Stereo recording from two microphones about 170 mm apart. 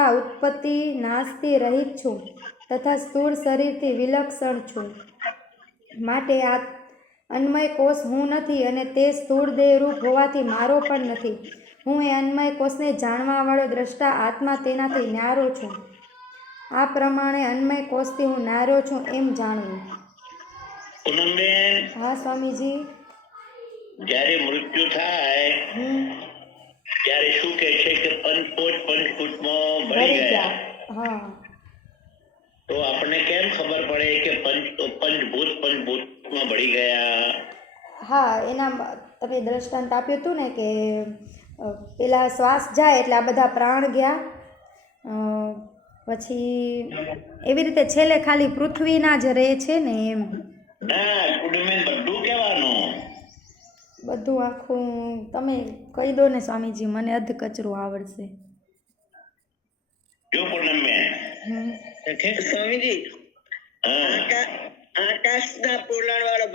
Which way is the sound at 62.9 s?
50° left (ahead or behind).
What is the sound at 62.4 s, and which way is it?
Speech, 55° left (ahead or behind).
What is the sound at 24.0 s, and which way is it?
Speech, 55° left (ahead or behind).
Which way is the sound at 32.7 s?
50° left (ahead or behind).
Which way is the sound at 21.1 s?
45° left (ahead or behind).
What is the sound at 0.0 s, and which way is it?
A woman's voice, 15° left (ahead or behind).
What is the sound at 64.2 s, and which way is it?
Speech, 35° left (ahead or behind).